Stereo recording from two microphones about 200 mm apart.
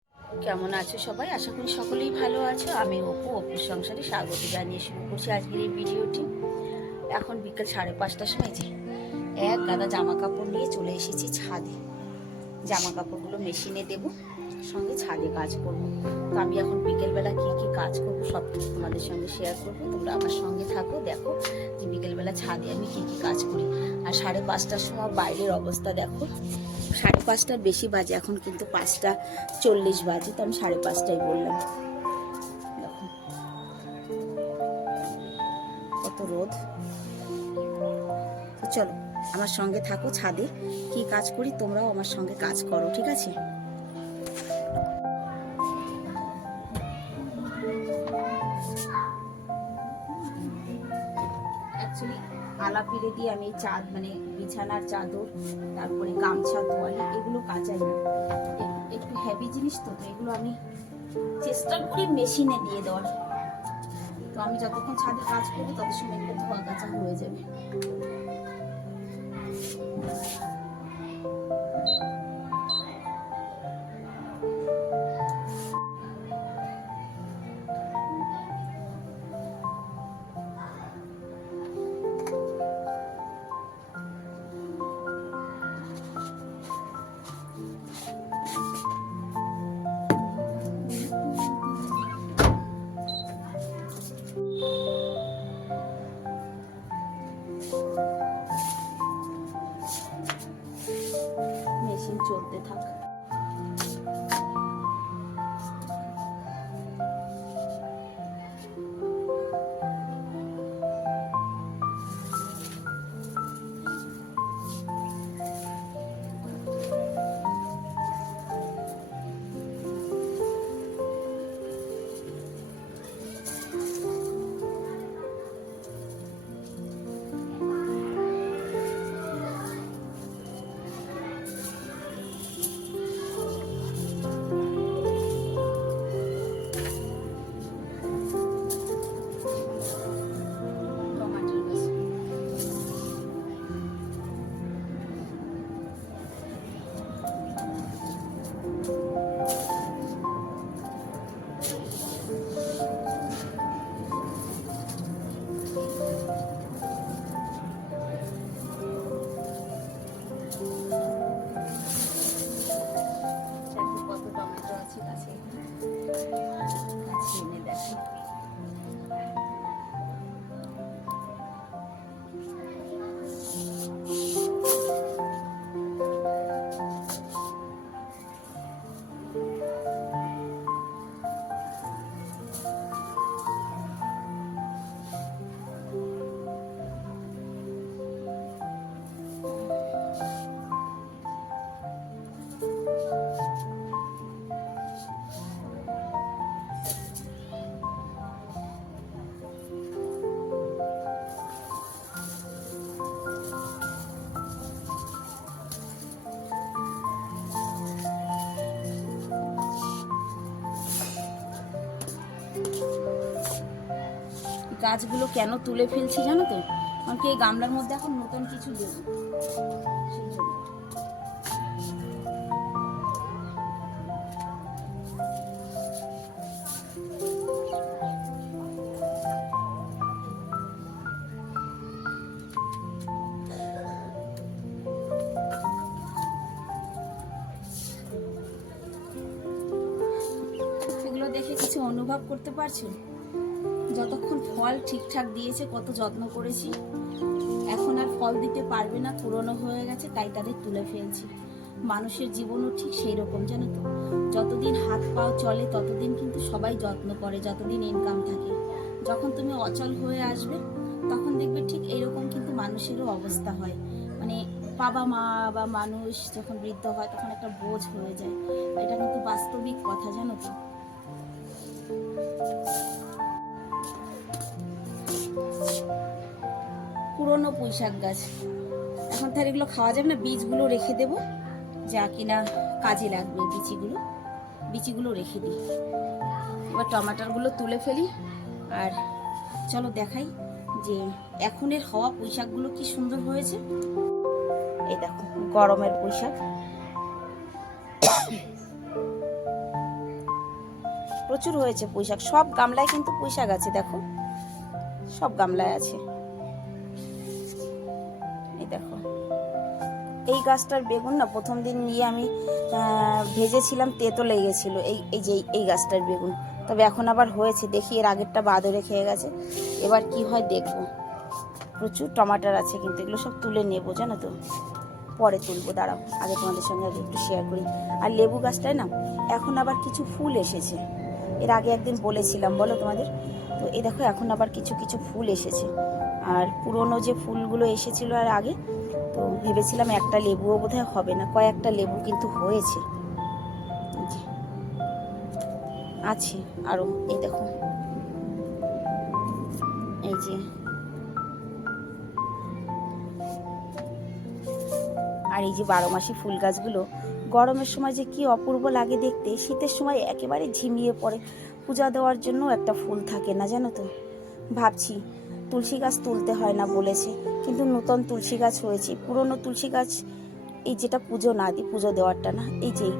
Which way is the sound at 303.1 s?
Centre (ahead or behind).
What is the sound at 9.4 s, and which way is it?
Speech, centre (ahead or behind).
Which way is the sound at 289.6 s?
10° right (ahead or behind).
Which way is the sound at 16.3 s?
Centre (ahead or behind).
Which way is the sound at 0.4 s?
5° right (ahead or behind).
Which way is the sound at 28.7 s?
45° right (ahead or behind).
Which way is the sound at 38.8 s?
55° right (ahead or behind).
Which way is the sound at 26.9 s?
45° right (ahead or behind).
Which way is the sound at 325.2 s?
10° left (ahead or behind).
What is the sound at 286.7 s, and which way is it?
Speech, centre (ahead or behind).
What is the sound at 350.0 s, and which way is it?
Speech, centre (ahead or behind).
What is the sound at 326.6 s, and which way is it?
Speech, 10° left (ahead or behind).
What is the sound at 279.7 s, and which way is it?
A woman's voice, 20° right (ahead or behind).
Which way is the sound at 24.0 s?
5° right (ahead or behind).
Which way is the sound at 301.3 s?
5° left (ahead or behind).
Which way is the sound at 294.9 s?
5° left (ahead or behind).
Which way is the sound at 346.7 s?
Centre (ahead or behind).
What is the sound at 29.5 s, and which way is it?
Speech, 30° right (ahead or behind).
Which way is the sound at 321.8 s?
5° left (ahead or behind).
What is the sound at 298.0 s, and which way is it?
Music, centre (ahead or behind).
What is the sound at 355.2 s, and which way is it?
A woman's voice, 10° left (ahead or behind).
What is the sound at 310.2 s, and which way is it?
Speech, 10° left (ahead or behind).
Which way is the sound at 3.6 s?
10° right (ahead or behind).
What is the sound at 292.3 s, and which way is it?
Speech, 30° right (ahead or behind).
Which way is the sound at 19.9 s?
5° right (ahead or behind).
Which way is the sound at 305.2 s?
5° left (ahead or behind).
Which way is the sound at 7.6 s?
10° right (ahead or behind).